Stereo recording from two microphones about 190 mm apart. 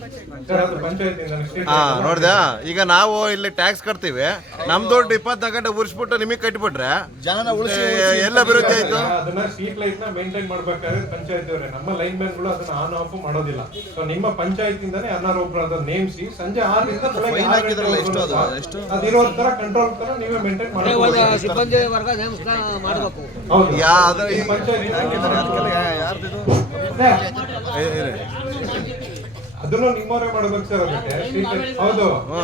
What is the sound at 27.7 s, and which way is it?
Speech, 10° right (ahead or behind).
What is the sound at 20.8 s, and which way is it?
A man's voice, 35° left (ahead or behind).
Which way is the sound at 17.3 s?
20° left (ahead or behind).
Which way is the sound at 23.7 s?
5° right (ahead or behind).